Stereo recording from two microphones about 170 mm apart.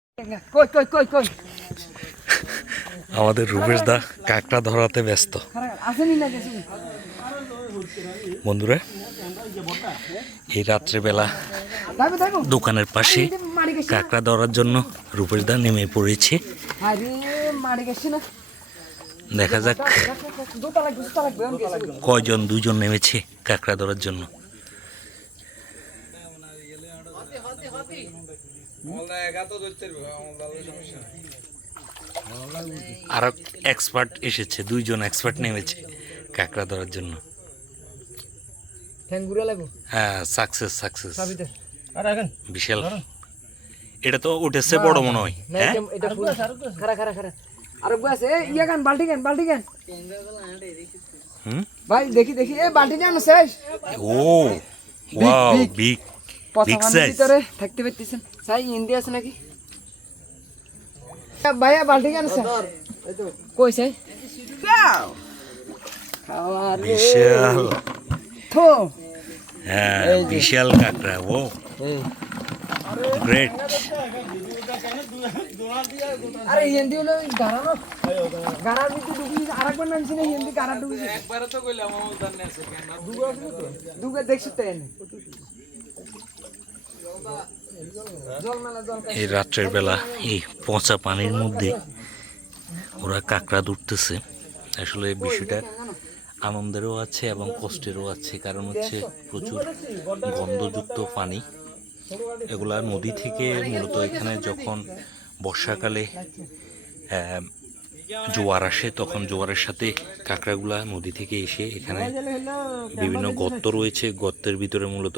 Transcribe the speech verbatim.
আমাদের রূপেশ দা কাঁকড়া ধরাতে ব্যস্ত। বন্ধুরা, এই রাত্রেবেলা দোকানের পাশে কাঁকড়া ধরার জন্য রূপেশ দা নেমে পড়েছে। দেখা যাক কয়জন, দুজন নেমেছে কাঁকড়া ধরার জন্য। আর এক্সপার্ট এসেছে, দুইজন এক্সপার্ট নেমেছে কাঁকড়া ধরার জন্য। হ্যাঁ, সাকসেস সাকসেস বিশাল। এটা তো উঠেছে বড় মনে হয়। হ্যাঁ, ভাই দেখি দেখি এই বালতি জানো শেষ। ও ওয়াও, বিগ বিগ সাইজ থাকতে পারতেছেন। সাই ইন্ডিয়া আছে নাকি ভাইয়া? বালতি জানো স্যার কই সাই? ওয়াও বিশাল তো। হ্যাঁ, বিশাল কাঁকড়া। ও গ্রেট। আরে হিন্দি হলো গারানো, গারার ভিতরে ডুবি আরেকবার নামছি না হিন্দি গারা ডুবি। একবার তো কইলাম আমার জাননে আছে কেন দুগো আছে তো দুগো দেখছ তেন। এই রাতের বেলা এই পচা পানির মধ্যে ওরা কাঁকড়া ধরতেছে। আসলে বিষয়টা আনন্দেরও আছে এবং কষ্টেরও আছে, কারণ হচ্ছে প্রচুর গন্ধযুক্ত পানি। এগুলা নদী থেকে মূলত এখানে যখন বর্ষাকালে জোয়ার আসে, তখন জোয়ারের সাথে কাঁকড়াগুলা নদী থেকে এসে এখানে বিভিন্ন গর্ত রয়েছে, গর্তের ভিতরে মূলত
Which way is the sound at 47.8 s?
20° left (ahead or behind).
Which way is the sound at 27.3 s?
65° left (ahead or behind).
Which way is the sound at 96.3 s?
30° right (ahead or behind).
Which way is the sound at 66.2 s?
20° left (ahead or behind).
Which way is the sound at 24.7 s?
15° right (ahead or behind).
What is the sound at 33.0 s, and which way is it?
Speech, 5° right (ahead or behind).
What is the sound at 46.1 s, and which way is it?
Speech, centre (ahead or behind).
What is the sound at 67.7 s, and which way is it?
Speech, 15° right (ahead or behind).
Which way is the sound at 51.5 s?
10° right (ahead or behind).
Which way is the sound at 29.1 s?
75° left (ahead or behind).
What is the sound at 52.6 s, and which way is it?
Speech, 35° left (ahead or behind).